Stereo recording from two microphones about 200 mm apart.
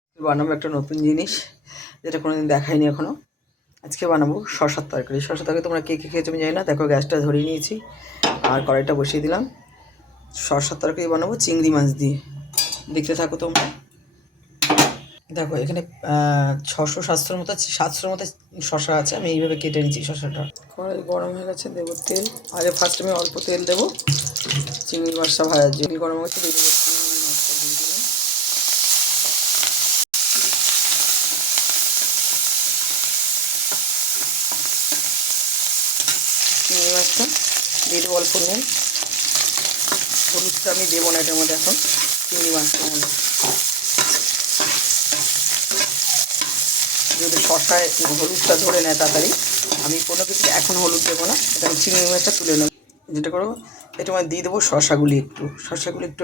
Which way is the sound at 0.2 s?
10° left (ahead or behind).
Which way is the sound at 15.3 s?
20° left (ahead or behind).